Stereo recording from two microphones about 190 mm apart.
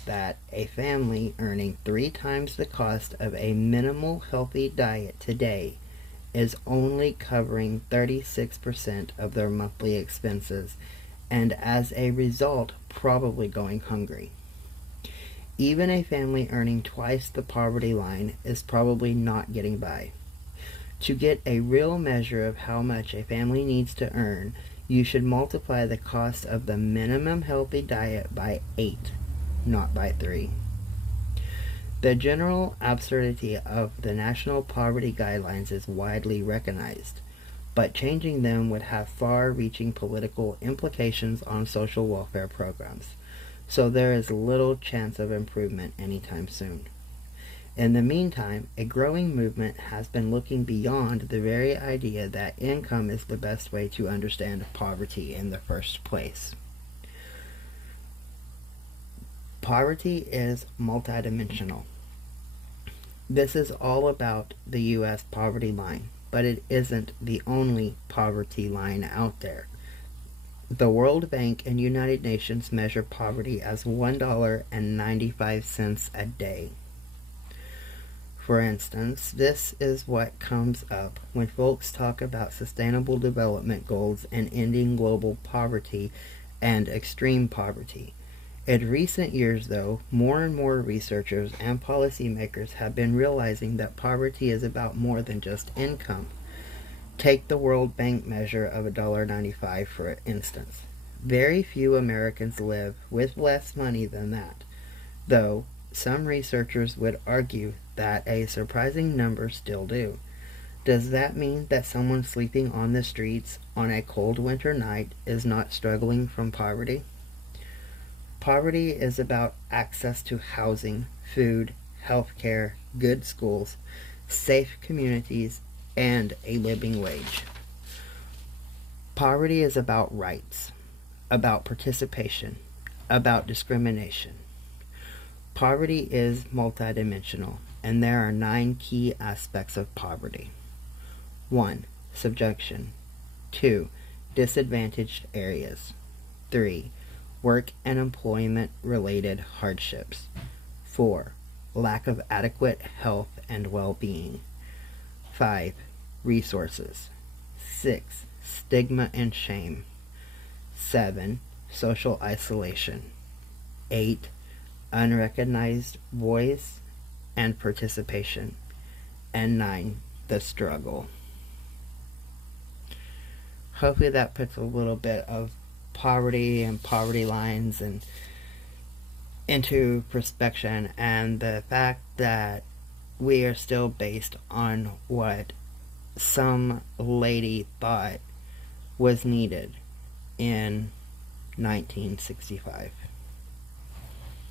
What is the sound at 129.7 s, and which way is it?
Speech, 40° left (ahead or behind).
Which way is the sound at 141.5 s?
40° left (ahead or behind).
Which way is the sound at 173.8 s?
40° left (ahead or behind).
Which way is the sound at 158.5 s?
40° left (ahead or behind).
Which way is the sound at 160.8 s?
40° left (ahead or behind).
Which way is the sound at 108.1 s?
50° left (ahead or behind).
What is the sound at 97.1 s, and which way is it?
Speech, 45° left (ahead or behind).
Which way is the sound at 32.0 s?
40° left (ahead or behind).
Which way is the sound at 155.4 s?
45° left (ahead or behind).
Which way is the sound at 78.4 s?
45° left (ahead or behind).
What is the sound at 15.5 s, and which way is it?
Speech, 40° left (ahead or behind).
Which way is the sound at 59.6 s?
40° left (ahead or behind).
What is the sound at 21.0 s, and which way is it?
Speech, 35° left (ahead or behind).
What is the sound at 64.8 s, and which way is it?
Speech, 45° left (ahead or behind).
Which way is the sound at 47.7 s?
40° left (ahead or behind).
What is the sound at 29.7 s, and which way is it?
Speech, 40° left (ahead or behind).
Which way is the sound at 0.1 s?
35° left (ahead or behind).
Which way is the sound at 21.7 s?
35° left (ahead or behind).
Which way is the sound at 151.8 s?
40° left (ahead or behind).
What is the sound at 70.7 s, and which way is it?
Speech, 45° left (ahead or behind).